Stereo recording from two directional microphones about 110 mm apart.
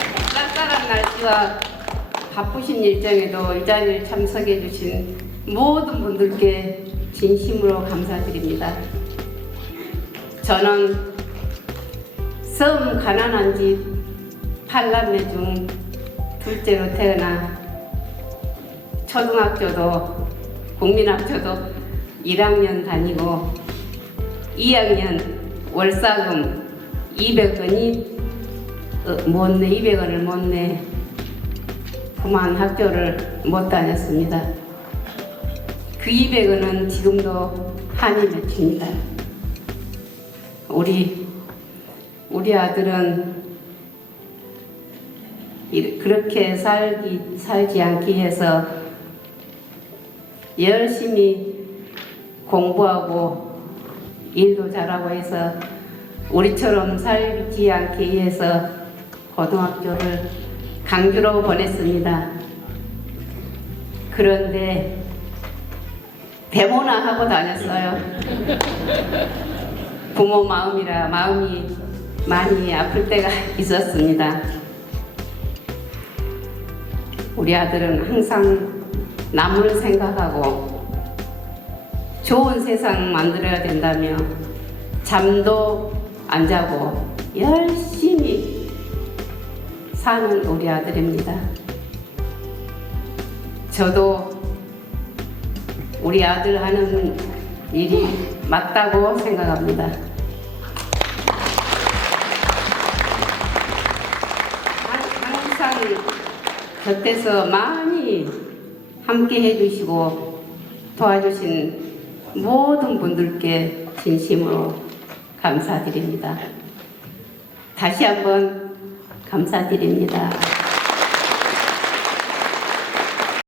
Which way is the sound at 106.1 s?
20° right (ahead or behind).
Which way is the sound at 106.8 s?
20° left (ahead or behind).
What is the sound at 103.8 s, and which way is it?
Applause, 60° right (ahead or behind).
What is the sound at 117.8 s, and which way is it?
A woman's voice, 20° left (ahead or behind).